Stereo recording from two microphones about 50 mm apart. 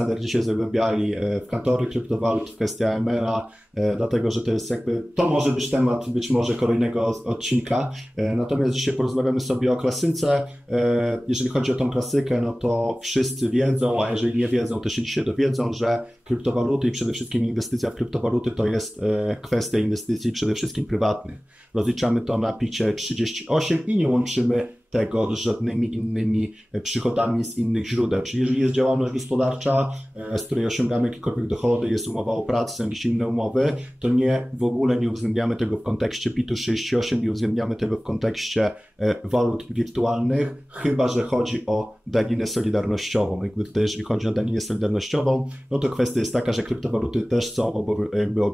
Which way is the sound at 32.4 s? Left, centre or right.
Centre.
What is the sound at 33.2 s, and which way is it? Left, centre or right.
Speech, centre.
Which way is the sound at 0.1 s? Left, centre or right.
Centre.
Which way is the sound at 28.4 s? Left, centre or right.
Right.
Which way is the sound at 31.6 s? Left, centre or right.
Right.